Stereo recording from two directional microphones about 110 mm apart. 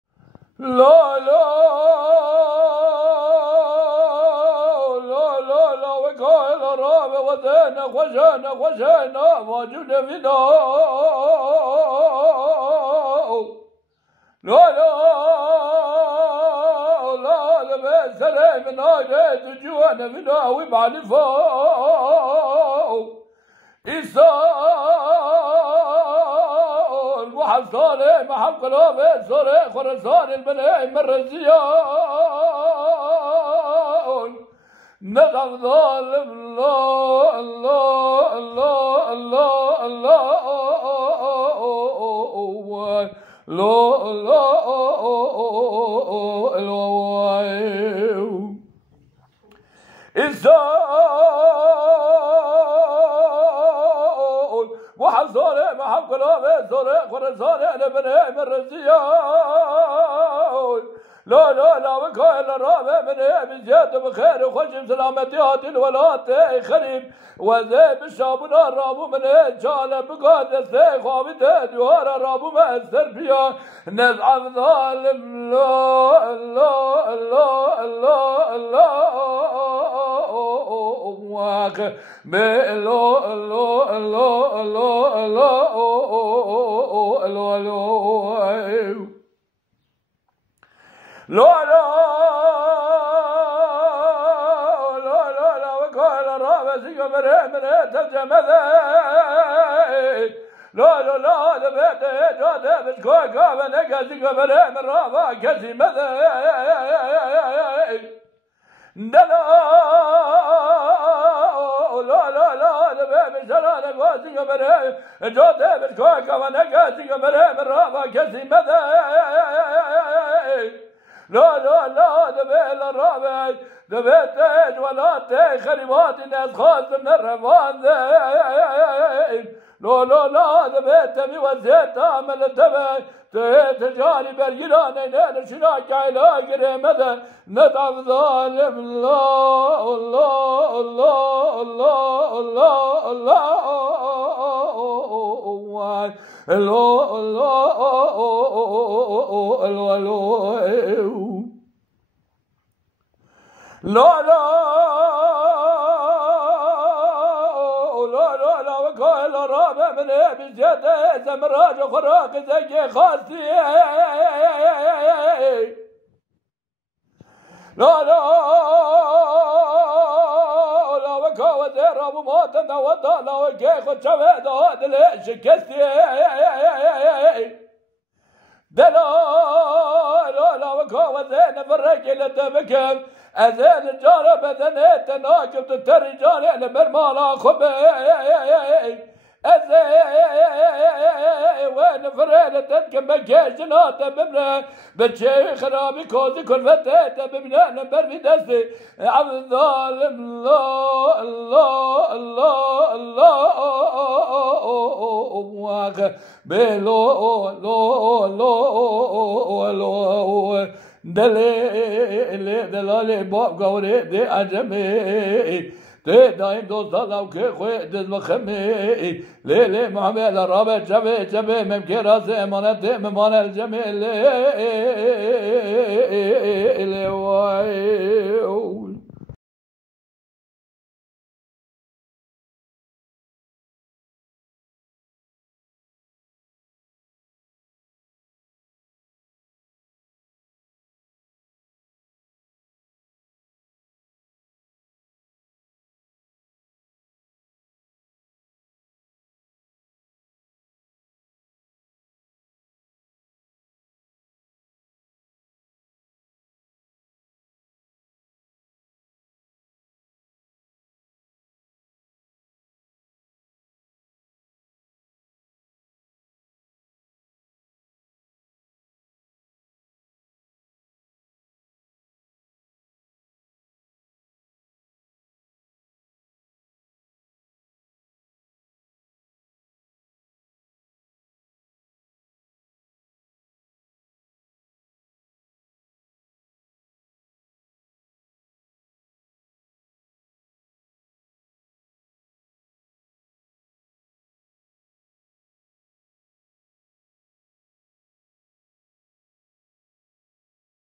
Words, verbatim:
לא, לא, לא, לא, לא, וכל הרב ודנה, חושנה, חושנה, ואג'ו נבינו. לא, לא, לא, לבית סלם ונעדת וג'ואנה ונאווי בעליפו. إيصال وحصانه محب قلابه صالح خرسان البنائم الرزيان نقم ظالم الله الله الله الله الله الله الله إيصال وحصانه محب قلابه صالح خرسان البنائم الرزيان لا لا لا وكائل الرابع من ايام زيادة بخير وخشم سلامتيات الولات خريب وذي بالشاب الرابو من اجال بقاد السيخ وابتاد وهار الرابو ما السربيا نزع الظالم لا لا لا لا لا واك لا لا لا لا لا لا لا لا لا لا لا وقال الرابع سيقى مريه مريه ترجم ذي لا لا لا لبيته جاده بشكوه قابا نقا سيقى مريه من رابع كسي مذي لا لا لا لا لبيته شلانه قوى سيقى مريه جاده بشكوه قابا نقا سيقى مريه من رابع كسي مذي لا لا لا دبيل الرابع دبيتين ولا خريبات الناس خاص من الرفان لا لا لا دبيت بي وزيت عمل التبع تجاري بريلان اينان شراك علاق رمضان ندعم ظالم الله الله الله الله الله الله الله الله لا لا لا لا لا وقال الرابع من ابي زياده زمراج وخراق زكي خاصي لا لا لا وكاو دير ابو موتنا وطانا وكيخو تشويد هاد ليش كستي لا لا لا وكاو زين بالرجل تبكم أزين الجارب أزنيت ناكب تترجال على برمالا خبي أزين وين فريلة تتكم بكيشنات بمنا بتشي خرابي كوزي كل فتيت بمنا برمي دستي عبد الظالم الله الله الله الله بلو لو لو لو دلي دلالي باب قوري دي عجمي دي دايم دوست دلاو كي خوي دز مخمي لي لي محمد الرابع جبي جبي ممكن راسي امانت ممان الجميل لي واي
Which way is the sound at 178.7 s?
35° right (ahead or behind).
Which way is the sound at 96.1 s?
25° right (ahead or behind).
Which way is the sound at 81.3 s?
25° right (ahead or behind).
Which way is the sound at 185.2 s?
35° right (ahead or behind).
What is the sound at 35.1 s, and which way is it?
Mantra, 25° right (ahead or behind).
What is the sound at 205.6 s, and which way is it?
Music, 35° right (ahead or behind).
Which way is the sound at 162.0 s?
45° right (ahead or behind).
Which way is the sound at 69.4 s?
30° right (ahead or behind).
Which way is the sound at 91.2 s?
25° right (ahead or behind).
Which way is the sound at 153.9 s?
40° right (ahead or behind).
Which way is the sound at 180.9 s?
35° right (ahead or behind).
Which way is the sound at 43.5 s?
25° right (ahead or behind).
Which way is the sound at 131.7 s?
30° right (ahead or behind).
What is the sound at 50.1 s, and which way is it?
Music, 25° right (ahead or behind).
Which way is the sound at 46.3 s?
30° right (ahead or behind).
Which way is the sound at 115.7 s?
25° right (ahead or behind).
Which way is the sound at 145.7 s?
40° right (ahead or behind).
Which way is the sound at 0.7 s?
25° right (ahead or behind).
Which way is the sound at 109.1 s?
25° right (ahead or behind).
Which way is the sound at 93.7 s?
20° right (ahead or behind).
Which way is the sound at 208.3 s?
30° right (ahead or behind).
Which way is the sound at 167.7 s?
35° right (ahead or behind).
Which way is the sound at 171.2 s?
40° right (ahead or behind).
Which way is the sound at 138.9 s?
40° right (ahead or behind).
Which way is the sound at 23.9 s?
30° right (ahead or behind).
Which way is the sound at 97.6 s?
30° right (ahead or behind).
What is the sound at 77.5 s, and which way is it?
Carnatic music, 25° right (ahead or behind).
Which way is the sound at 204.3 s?
30° right (ahead or behind).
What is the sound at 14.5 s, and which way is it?
Music, 30° right (ahead or behind).